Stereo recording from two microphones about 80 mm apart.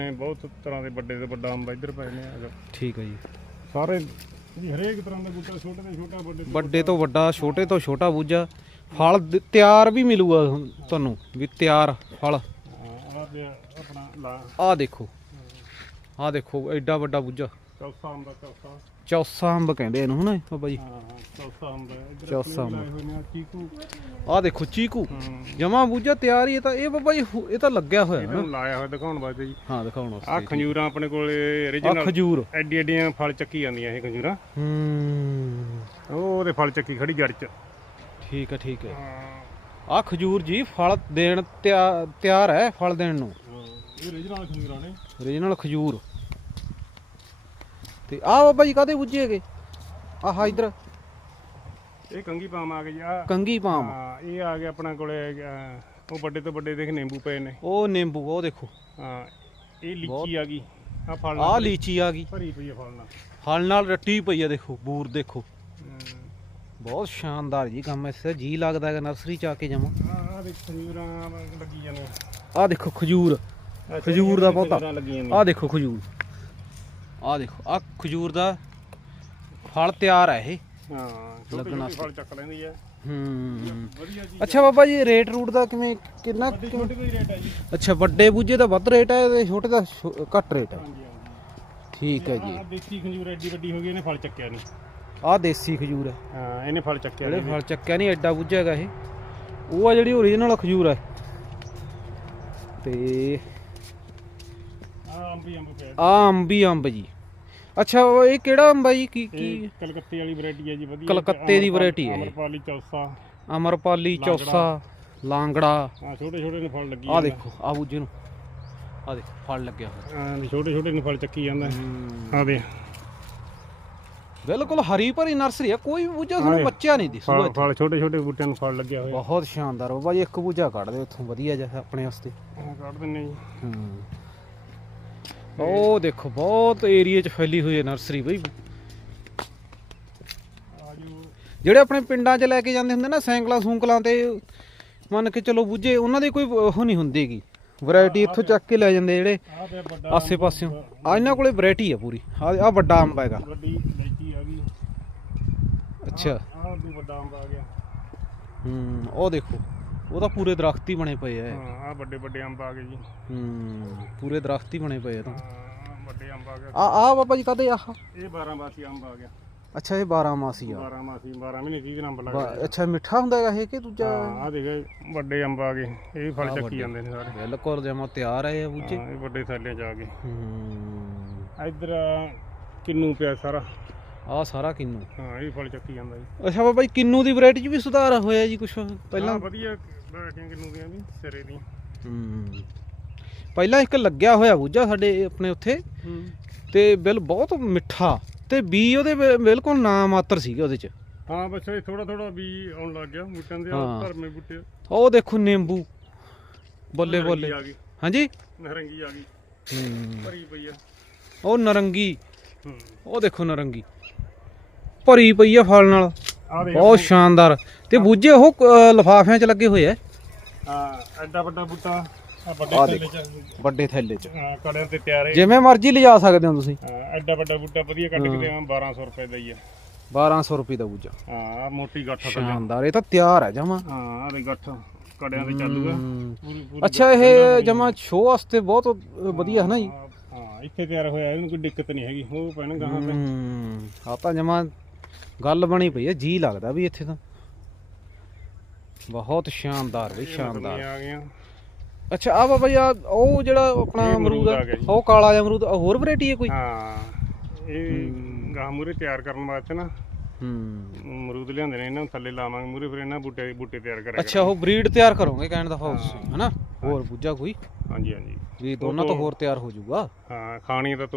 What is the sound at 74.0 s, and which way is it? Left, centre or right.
A man's voice, right.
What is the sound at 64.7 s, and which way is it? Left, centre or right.
Speech, centre.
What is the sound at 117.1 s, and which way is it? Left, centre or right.
Speech, right.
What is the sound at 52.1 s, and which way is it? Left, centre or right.
Speech, centre.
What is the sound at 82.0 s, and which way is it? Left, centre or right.
Speech, right.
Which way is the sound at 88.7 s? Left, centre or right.
Right.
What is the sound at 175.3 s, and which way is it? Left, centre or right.
Speech, right.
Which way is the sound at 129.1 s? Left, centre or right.
Right.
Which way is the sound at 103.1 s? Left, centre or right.
Right.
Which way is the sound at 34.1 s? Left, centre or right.
Right.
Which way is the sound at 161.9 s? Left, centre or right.
Centre.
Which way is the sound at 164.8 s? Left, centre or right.
Left.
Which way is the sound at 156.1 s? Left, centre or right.
Centre.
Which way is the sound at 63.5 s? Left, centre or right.
Centre.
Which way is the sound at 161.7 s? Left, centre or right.
Centre.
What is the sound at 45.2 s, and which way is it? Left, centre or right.
Speech, centre.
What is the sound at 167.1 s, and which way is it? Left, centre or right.
Speech, right.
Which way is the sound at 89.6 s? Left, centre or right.
Right.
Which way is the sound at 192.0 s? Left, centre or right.
Centre.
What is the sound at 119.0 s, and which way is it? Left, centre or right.
A man's voice, centre.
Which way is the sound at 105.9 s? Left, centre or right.
Centre.